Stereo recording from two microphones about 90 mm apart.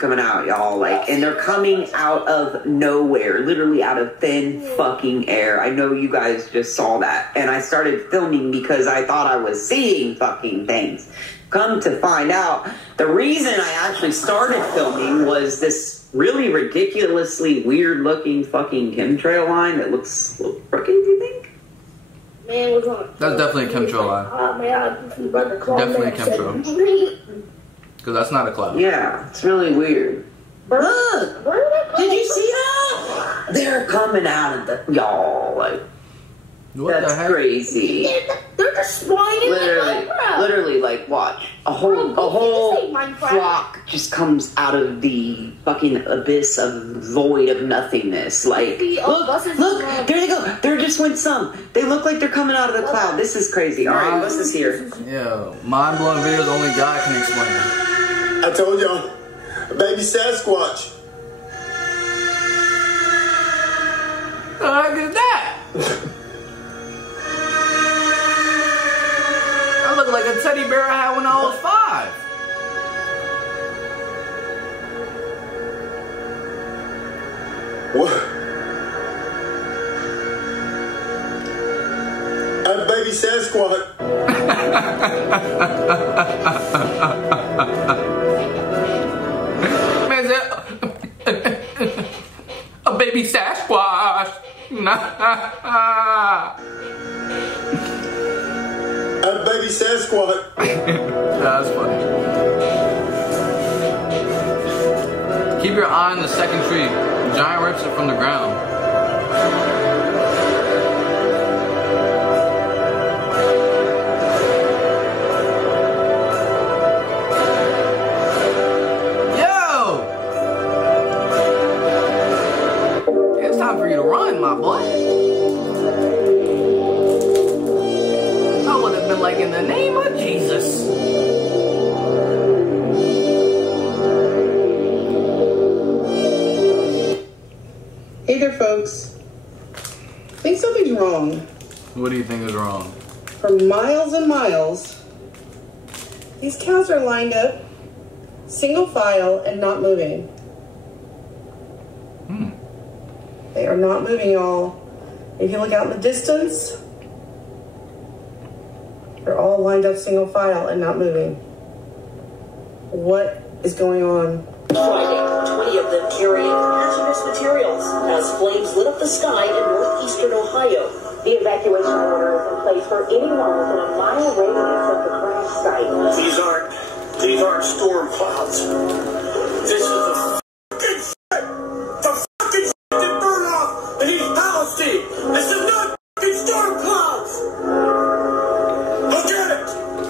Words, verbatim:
coming out, y'all. Like, and they're coming out of nowhere, literally out of thin fucking air. I know you guys just saw that. And I started filming because I thought I was seeing fucking things. Come to find out, the reason I actually started filming was this really ridiculously weird-looking fucking chemtrail line that looks a little crooked, do you think? Man, we're going. That's definitely a chemtrail line. Oh, man, definitely a chemtrail. Because that's not a cloud. Yeah, it's really weird. Look! Did you see that? They're coming out of the... Y'all, like... What That's the heck? Crazy. They're just flying in literally, like literally, like, watch. A whole, Bro, a whole flock just comes out of the fucking abyss of void of nothingness. Like, look, look, there they go. There just went some. They look like they're coming out of the cloud. This is crazy. All right, what's this here? Yeah, mind-blowing videos only God can explain. I told y'all, baby Sasquatch. What the heck is that? I look like a teddy bear I had when I was five. What? I'm baby Sasquatch. Man, that a baby Sasquatch. Nah. I'm baby Sasquatch. That's funny. Keep your eye on the second tree. The giant rips it from the ground. Yo! It's time for you to run, my boy. Like, in the name of Jesus. Hey there, folks. I think something's wrong. What do you think is wrong? For miles and miles, these cows are lined up, single file, and not moving. Hmm. They are not moving, y'all. If you look out in the distance, they're all lined up single file and not moving. What is going on? Friday, twenty of them carrying hazardous materials as flames lit up the sky in northeastern Ohio. The evacuation order is in place for anyone within a mile radius of the crash site. These aren't, these aren't storm clouds. This is the fucking shit. The fucking shit that burned off in East Palestine. This is not fucking storm clouds.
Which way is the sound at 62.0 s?
40° left (ahead or behind).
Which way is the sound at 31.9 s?
40° left (ahead or behind).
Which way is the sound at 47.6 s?
40° left (ahead or behind).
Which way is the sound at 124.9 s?
40° left (ahead or behind).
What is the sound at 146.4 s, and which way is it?
Speech, 40° left (ahead or behind).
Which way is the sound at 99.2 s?
35° left (ahead or behind).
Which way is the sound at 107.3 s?
10° right (ahead or behind).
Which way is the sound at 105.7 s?
15° right (ahead or behind).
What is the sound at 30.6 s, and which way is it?
Speech, 35° left (ahead or behind).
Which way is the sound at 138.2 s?
40° left (ahead or behind).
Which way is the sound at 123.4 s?
15° right (ahead or behind).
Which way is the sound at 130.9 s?
40° left (ahead or behind).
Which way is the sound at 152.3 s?
15° right (ahead or behind).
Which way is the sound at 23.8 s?
15° right (ahead or behind).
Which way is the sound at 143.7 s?
40° left (ahead or behind).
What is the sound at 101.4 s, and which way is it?
Music, 20° right (ahead or behind).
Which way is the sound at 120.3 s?
35° left (ahead or behind).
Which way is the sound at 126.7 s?
40° left (ahead or behind).